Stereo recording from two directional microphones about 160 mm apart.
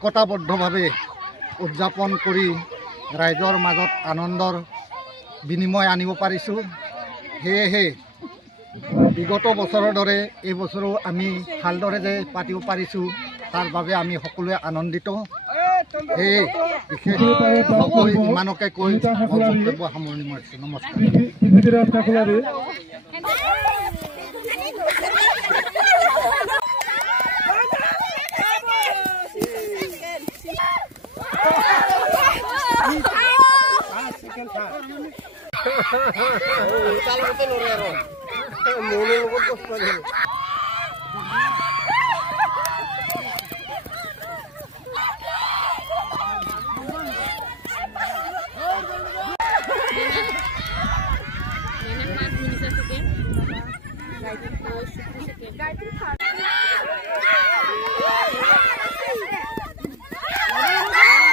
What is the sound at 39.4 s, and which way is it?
Speech, 90° right.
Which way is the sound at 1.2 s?
35° right (ahead or behind).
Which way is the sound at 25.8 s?
40° right (ahead or behind).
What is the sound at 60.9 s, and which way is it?
Crowd, 5° right (ahead or behind).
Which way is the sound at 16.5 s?
35° right (ahead or behind).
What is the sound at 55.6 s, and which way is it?
Run, 90° right.